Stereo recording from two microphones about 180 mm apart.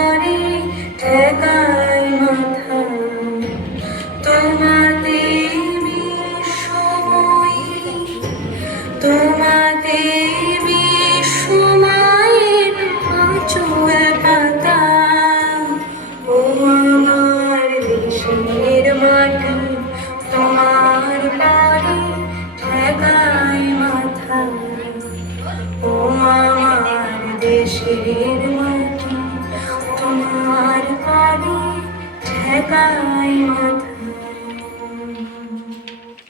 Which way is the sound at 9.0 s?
50° right (ahead or behind).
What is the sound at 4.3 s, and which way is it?
Music, 60° right (ahead or behind).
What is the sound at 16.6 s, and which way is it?
Music, 50° right (ahead or behind).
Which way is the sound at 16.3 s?
45° right (ahead or behind).